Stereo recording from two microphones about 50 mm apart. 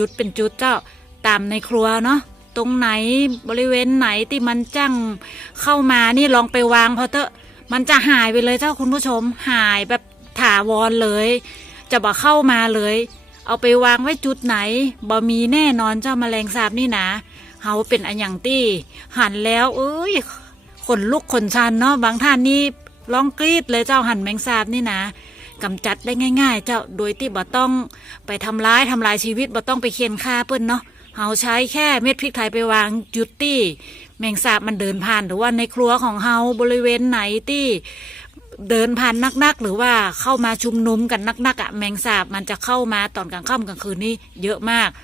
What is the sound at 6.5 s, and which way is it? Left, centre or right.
A woman's voice, centre.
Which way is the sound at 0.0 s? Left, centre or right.
Left.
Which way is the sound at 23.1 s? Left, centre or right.
Centre.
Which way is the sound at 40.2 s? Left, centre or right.
Left.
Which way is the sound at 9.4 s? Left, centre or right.
Centre.